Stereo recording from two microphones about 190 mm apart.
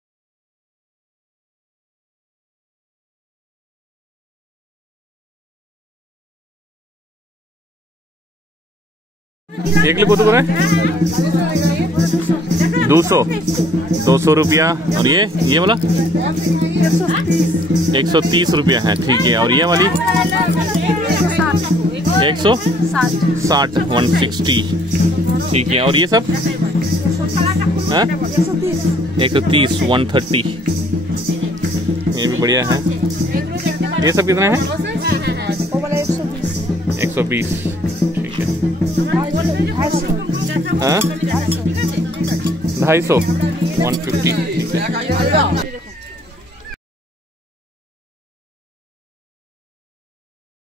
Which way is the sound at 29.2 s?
25° right (ahead or behind).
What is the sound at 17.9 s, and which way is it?
Speech, 25° right (ahead or behind).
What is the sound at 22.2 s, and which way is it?
Speech, 25° right (ahead or behind).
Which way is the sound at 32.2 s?
20° right (ahead or behind).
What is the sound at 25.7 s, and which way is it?
Speech, 25° right (ahead or behind).